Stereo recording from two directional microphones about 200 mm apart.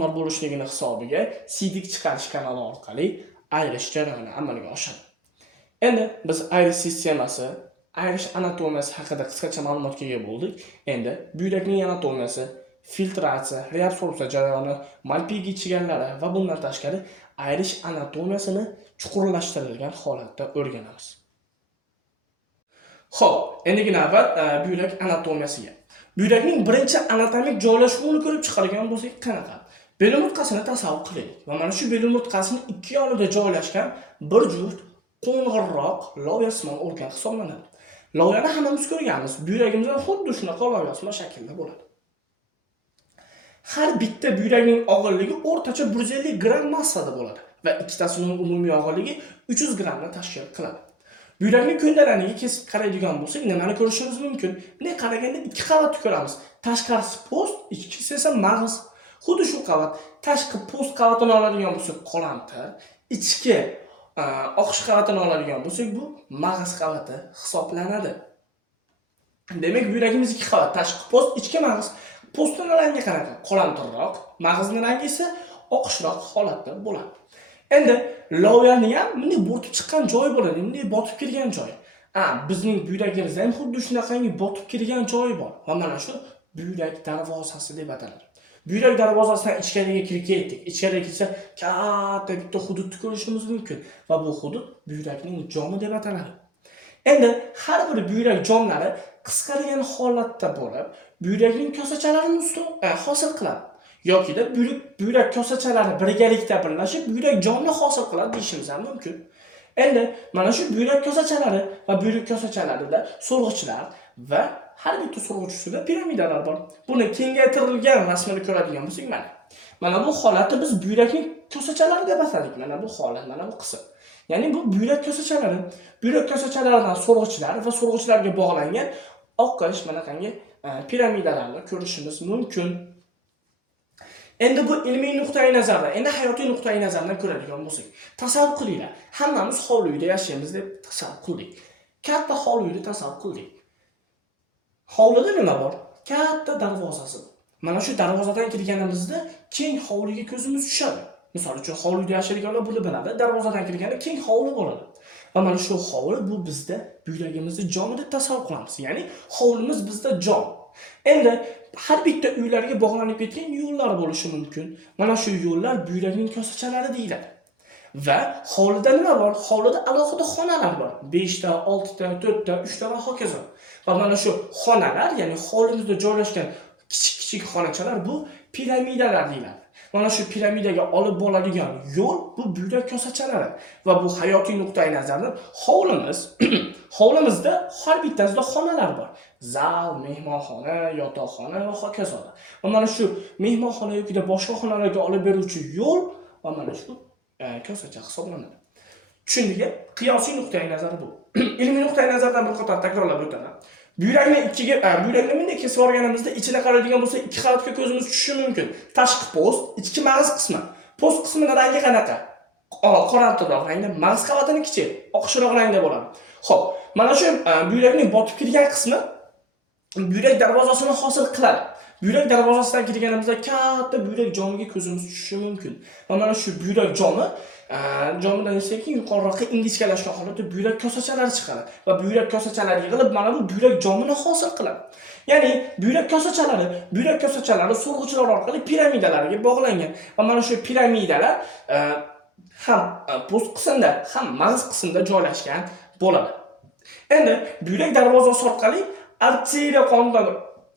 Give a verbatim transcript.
bo'lishligini hisobiga siydik chiqarish kanali orqali ayrish jarayoni amalga oshadi. Endi biz ayrish sistemasi, ayrish anatomiyasi haqida qisqacha ma'lumotga ega bo'ldik. Endi buyrakning anatomiyasi, filtratsiya, reabsorpsiya jarayoni, malpig'i ichiganlari va bundan tashqari ayrish anatomiyasini chuqurlashtirilgan holatda o'rganamiz. Xo'p, endigi navbat buyrak anatomiyasiga. Buyrakning birinchi anatomik joylashuvini ko'rib chiqargan bo'lsak, qanaqa? Bel umurtqasini tasavvur qilaylik. Va mana shu bel umurtqasining ikki yonida joylashgan bir juft qo'ng'irroq lovyasmon organ hisoblanadi. Lovyani hammamiz ko'rganmiz. Buyuragimizda xuddi shunaqa lovyasmon shaklda bo'ladi. Har bitta buyrakning og'irligi o'rtacha bir yuz ellik gramm massada bo'ladi va ikkitasining umumiy og'irligi uch yuz grammni tashkil qiladi. Buyrakning ko'ndaraniga kesib qaraydigan bo'lsak, nimani ko'rishimiz mumkin? Bunday qaraganda ikki qavat ko'ramiz. Tashqarisi po'st, ichkisi esa mag'iz. Xuddi shu qavat, tashqi po'st qavatini oladigan bo'lsak, qolamtir, ichki oqish qavatini oladigan bo'lsak, bu mag'iz qavati hisoblanadi. Demak, buyrakimiz ikki qavat, tashqi po'st, ichki mag'iz. Po'stning rangi qanaqa? Qolamtirroq, mag'izning rangi esa oqishroq holatda bo'ladi. Endi lovyani ham bunday botib chiqqan joyi bo'ladi, bunday botib kirgan joyi. Ha, bizning buyrakimizda ham xuddi shunaqangi botib kirgan joyi bor. Va mana shu buyrak darvozasi deb ataladi. Buyrak darvozasidan ichkariga kirib ketdik. Ichkariga kirsa, katta bitta hududni ko'rishimiz mumkin va bu hudud buyrakning jomi deb ataladi. Endi har bir buyrak jomlari qisqargan holatda bo'lib, buyrakning kosachalarini ustun hosil qiladi. yoki da buyrak buyrak kosachalari birgalikda birlashib buyrak jonni hosil qiladi deyishimiz ham mumkin. Endi mana shu buyrak kosachalari va buyrak kosachalarida so'rg'ichlar va har bitta so'rg'ich ustida piramidalar bor. Buni kengaytirilgan rasmini ko'radigan bo'lsak, mana. Mana bu holatni biz buyrakning kosachalari deb atadik. Mana bu holat, mana bu qism. Ya'ni bu buyrak kosachalari, buyrak kosachalaridan so'rg'ichlar va so'rg'ichlarga bog'langan oqqarish manaqangi piramidalarni ko'rishimiz mumkin. Endi bu ilmiy nuqtai nazardan, endi hayotiy nuqtai nazardan ko'radigan bo'lsak, tasavvur qilinglar. Hammamiz hovlida yashaymiz deb tasavvur qildik. Katta hovlida tasavvur qildik. Hovlida nima bor? Katta darvozasi. Mana shu darvozadan kirganimizda keng hovliga ko'zimiz tushadi. Misol uchun hovlida yashaydiganlar buni biladi. Darvozadan kirganda keng hovli bo'ladi. Va mana shu hovli bu bizda buyragimizning jomi deb tasavvur qilamiz. Ya'ni hovlimiz bizda jom. Endi har bitta uylarga bog'lanib ketgan yo'llar bo'lishi mumkin. Mana shu yo'llar buyrakning kosachalari deyiladi. Va hovlida nima bor? Hovlida alohida xonalar bor. besh ta, olti ta, to'rt ta, uch ta va hokazo. Va mana shu xonalar, ya'ni hovlimizda joylashgan kichik-kichik xonachalar bu piramidalar deyiladi. Mana shu piramidaga olib boradigan yo'l bu buyrak kosachalari va bu hayotiy nuqtai nazardan hovlimiz, hovlimizda har bittasida xonalar bor. Zal, mehmonxona, yotoqxona va hokazo. Va mana shu mehmonxona yoki boshqa xonalarga olib beruvchi yo'l va mana shu kosacha hisoblanadi. Tushundingmi? Qiyosiy nuqtai nazar bu. Ilmiy nuqtai nazardan bir qator takrorlab o'taman. Buyrakni ikkiga, buyrakni bunday kesib olganimizda ichida qaraydigan bo'lsa, ikki qavatga ko'zimiz tushishi mumkin. Tashqi po'st, ichki mag'iz qismi. Po'st qismining rangi qanaqa? Qoramtirroq rangda, mag'iz qavatining kichik, oqishroq rangda bo'ladi. Xo'p, mana shu buyrakning botib kirgan qismi buyrak darvozasini hosil qiladi. Buyrak darvozasidan kirganimizda katta buyrak jomiga ko'zimiz tushishi mumkin. Va mana shu buyrak jomi jomidan esa-ki yuqoriroqqa ingichkalashgan holatda buyrak kosachalari chiqadi va buyrak kosachalari yig'ilib mana bu buyrak jomini hosil qiladi. Ya'ni buyrak kosachalari, buyrak kosachalari so'rg'ichlar orqali piramidalarga bog'langan va mana shu piramidalar ham po'st qismida, ham mag'iz qismida joylashgan bo'ladi. Endi buyrak darvozasi orqali arteriya qon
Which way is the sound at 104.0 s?
40° right (ahead or behind).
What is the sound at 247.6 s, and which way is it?
Speech, 35° right (ahead or behind).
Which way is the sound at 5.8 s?
35° right (ahead or behind).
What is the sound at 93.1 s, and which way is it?
Speech, 40° right (ahead or behind).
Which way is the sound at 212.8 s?
45° right (ahead or behind).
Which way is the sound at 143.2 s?
50° right (ahead or behind).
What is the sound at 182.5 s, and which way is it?
Speech, 40° right (ahead or behind).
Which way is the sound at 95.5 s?
45° right (ahead or behind).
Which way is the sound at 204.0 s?
45° right (ahead or behind).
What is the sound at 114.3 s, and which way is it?
Speech, 40° right (ahead or behind).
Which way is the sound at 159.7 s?
45° right (ahead or behind).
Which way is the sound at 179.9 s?
40° right (ahead or behind).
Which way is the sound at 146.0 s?
45° right (ahead or behind).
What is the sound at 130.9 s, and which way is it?
Speech, 35° right (ahead or behind).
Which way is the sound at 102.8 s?
45° right (ahead or behind).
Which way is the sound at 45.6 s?
45° right (ahead or behind).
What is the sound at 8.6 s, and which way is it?
Speech, 35° right (ahead or behind).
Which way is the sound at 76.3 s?
45° right (ahead or behind).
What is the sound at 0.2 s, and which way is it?
Speech, 40° right (ahead or behind).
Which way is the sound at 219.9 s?
50° right (ahead or behind).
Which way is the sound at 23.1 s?
45° right (ahead or behind).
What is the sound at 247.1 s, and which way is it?
Speech, 45° right (ahead or behind).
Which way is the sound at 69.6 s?
45° right (ahead or behind).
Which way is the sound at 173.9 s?
50° right (ahead or behind).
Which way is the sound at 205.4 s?
45° right (ahead or behind).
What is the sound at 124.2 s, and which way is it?
Speech, 35° right (ahead or behind).